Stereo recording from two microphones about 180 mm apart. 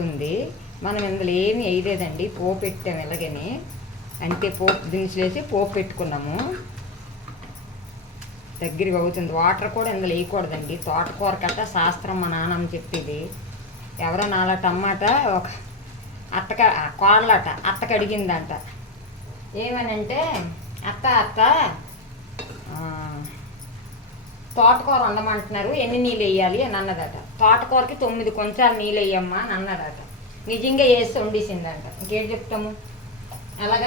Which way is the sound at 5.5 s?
35° left (ahead or behind).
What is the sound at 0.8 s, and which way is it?
Speech, 40° left (ahead or behind).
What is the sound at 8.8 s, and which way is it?
Speech, 45° left (ahead or behind).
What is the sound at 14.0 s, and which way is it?
Speech, 40° left (ahead or behind).